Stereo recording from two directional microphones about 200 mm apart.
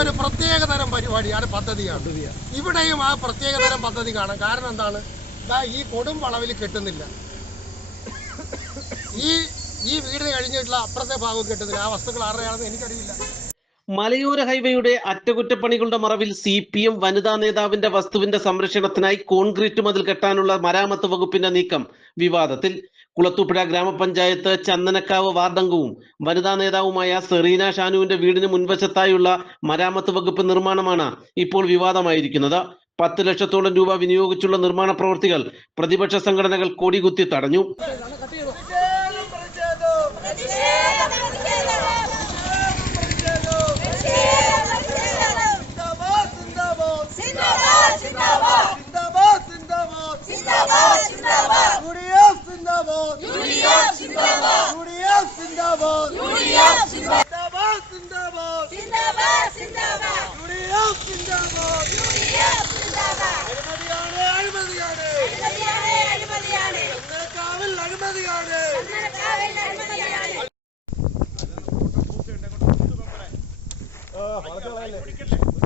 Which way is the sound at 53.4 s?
5° right (ahead or behind).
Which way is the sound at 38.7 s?
5° right (ahead or behind).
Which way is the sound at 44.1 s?
5° left (ahead or behind).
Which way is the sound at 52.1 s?
5° left (ahead or behind).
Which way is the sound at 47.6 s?
10° left (ahead or behind).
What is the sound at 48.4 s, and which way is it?
Battle cry, 15° left (ahead or behind).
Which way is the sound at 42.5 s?
40° left (ahead or behind).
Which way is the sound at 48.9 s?
Centre (ahead or behind).